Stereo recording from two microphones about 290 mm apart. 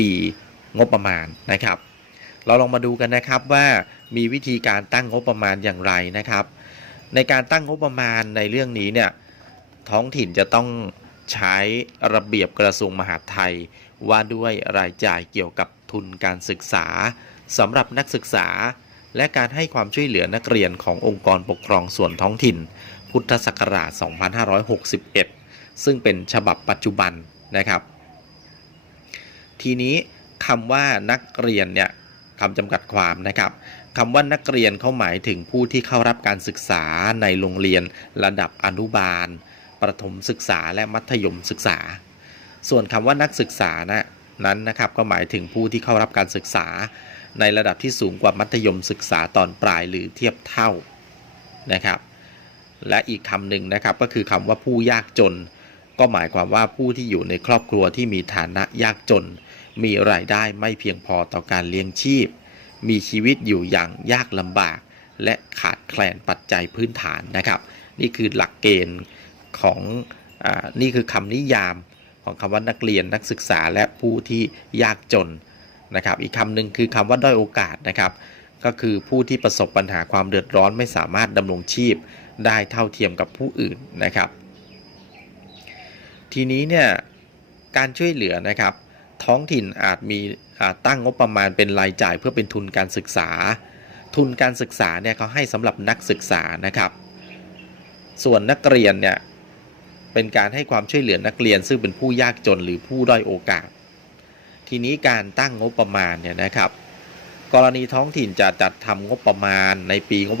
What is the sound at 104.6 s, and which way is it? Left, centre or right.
Speech, left.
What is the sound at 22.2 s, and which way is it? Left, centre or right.
Speech, left.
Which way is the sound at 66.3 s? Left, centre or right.
Left.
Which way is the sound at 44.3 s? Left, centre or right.
Left.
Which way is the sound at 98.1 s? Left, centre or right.
Left.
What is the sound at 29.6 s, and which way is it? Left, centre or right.
Speech, left.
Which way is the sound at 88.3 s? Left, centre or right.
Left.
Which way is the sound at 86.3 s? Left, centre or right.
Left.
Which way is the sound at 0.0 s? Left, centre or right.
Left.